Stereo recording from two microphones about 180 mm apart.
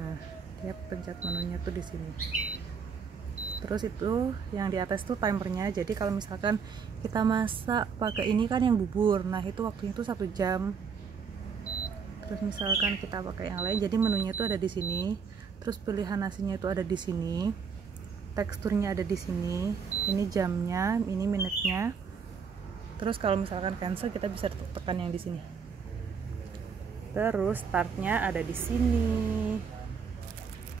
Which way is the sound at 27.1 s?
10° right (ahead or behind).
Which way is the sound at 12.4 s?
25° right (ahead or behind).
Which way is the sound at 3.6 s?
25° right (ahead or behind).